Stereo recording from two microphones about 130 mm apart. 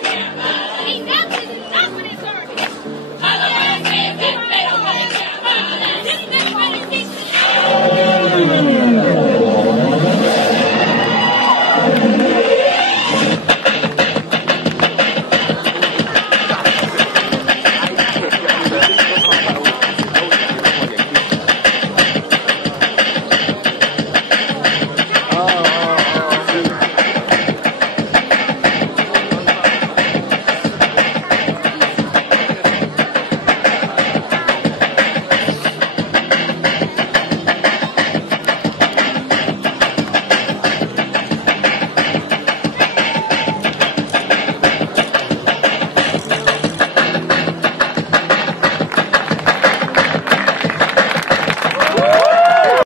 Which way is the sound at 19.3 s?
90° left.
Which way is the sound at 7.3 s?
55° left (ahead or behind).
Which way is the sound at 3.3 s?
60° left (ahead or behind).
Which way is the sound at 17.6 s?
85° left.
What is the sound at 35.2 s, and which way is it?
Beatboxing, 80° left.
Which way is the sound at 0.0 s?
65° left (ahead or behind).